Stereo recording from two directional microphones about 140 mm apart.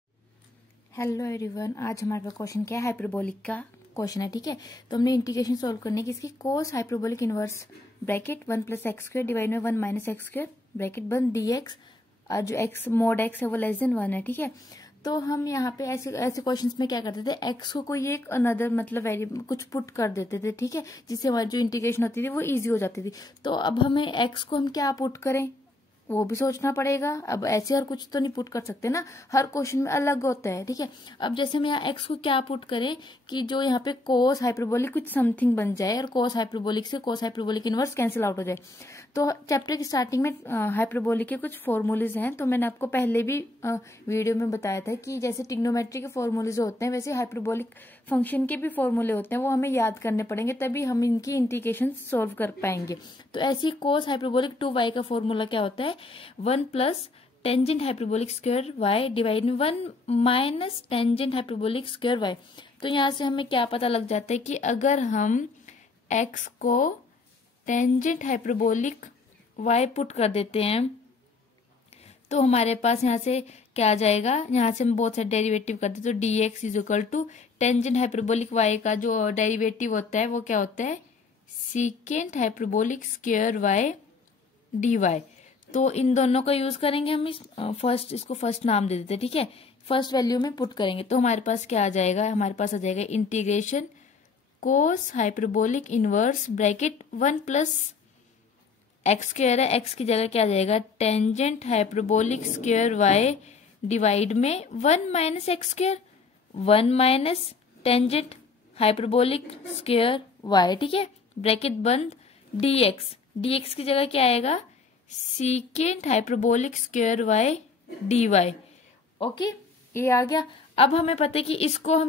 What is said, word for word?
Hello everyone, आज हमारे पास question क्या है, हाइपरबोलिक का क्वेश्चन है। ठीक है, तो हमने इंटीग्रेशन सॉल्व करने की इसकी cos hyperbolic inverse bracket one plus x square divide में one minus x square bracket बन डी एक्स और जो एक्स मोड एक्स है वो लेस देन वन है। ठीक है, तो हम यहाँ पे ऐसे ऐसे क्वेश्चंस में क्या करते थे, एक्स को कोई एक अनदर मतलब वेरिएबल कुछ पुट कर देते थे। ठीक है, जिससे हमारी जो इंटीग्रेशन होती थी वो इजी हो जाती थी। तो अब हमें एक्स को हम क्या पुट करें वो भी सोचना पड़ेगा। अब ऐसे हर कुछ तो नहीं पुट कर सकते ना, हर क्वेश्चन में अलग होता है। ठीक है, अब जैसे हम यहाँ एक्स को क्या पुट करें कि जो यहाँ पे कोस हाइपरबोलिक कुछ समथिंग बन जाए और कोस हाइपरबोलिक से cos hyperbolic inverse cancel out हो जाए। तो चैप्टर की स्टार्टिंग में हाइपरबोलिक के कुछ फॉर्मूलेज हैं, तो मैंने आपको पहले भी आ, वीडियो में बताया था कि जैसे ट्रिग्नोमेट्री के फॉर्मूलेज होते हैं वैसे हाइपरबोलिक फंक्शन के भी फॉर्मूले होते हैं, वो हमें याद करने पड़ेंगे तभी हम इनकी इंटीग्रेशन सोल्व कर पाएंगे। तो ऐसी कोस हाइपरबोलिक टू वाई का फॉर्मूला क्या होता है, one plus tangent hyperbolic square Y divide में one minus tangent hyperbolic square Y. तो यहाँ से हमें क्या पता लग जाता है कि अगर हम x को टेंजेंट हाइपरबोलिक y पुट कर देते हैं तो हमारे पास यहाँ से क्या आ जाएगा, यहाँ से हम बहुत सारे डेरिवेटिव करते हैं तो D x is equal to tangent hyperbolic y का जो डेरिवेटिव होता है वो क्या होता है, secant hyperbolic square y D Y. तो इन दोनों का यूज करेंगे हम, इस फर्स्ट इसको फर्स्ट नाम दे देते हैं। ठीक है, फर्स्ट वैल्यू में पुट करेंगे तो हमारे पास क्या आ जाएगा, हमारे पास आ जाएगा integration cos hyperbolic inverse bracket one plus x square है, एक्स की जगह क्या आ जाएगा, tangent hyperbolic square Y divide में one minus x square, one minus tangent hyperbolic square Y. ठीक है, ब्रैकेट बंद डी एक्स, डी एक्स की जगह क्या आएगा, secant hyperbolic square Y D Y. Okay, ये आ गया। अब हमें पता है कि इसको हम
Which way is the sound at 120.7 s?
45° left (ahead or behind).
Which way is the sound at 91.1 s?
55° left (ahead or behind).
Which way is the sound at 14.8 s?
25° left (ahead or behind).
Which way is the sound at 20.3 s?
20° left (ahead or behind).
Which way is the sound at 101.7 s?
55° left (ahead or behind).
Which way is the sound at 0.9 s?
20° left (ahead or behind).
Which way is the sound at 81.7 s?
60° left (ahead or behind).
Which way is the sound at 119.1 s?
40° left (ahead or behind).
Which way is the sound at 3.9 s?
25° left (ahead or behind).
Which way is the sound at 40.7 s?
15° left (ahead or behind).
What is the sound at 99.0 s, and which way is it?
Speech, 55° left (ahead or behind).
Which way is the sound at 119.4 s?
20° left (ahead or behind).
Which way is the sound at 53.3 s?
35° left (ahead or behind).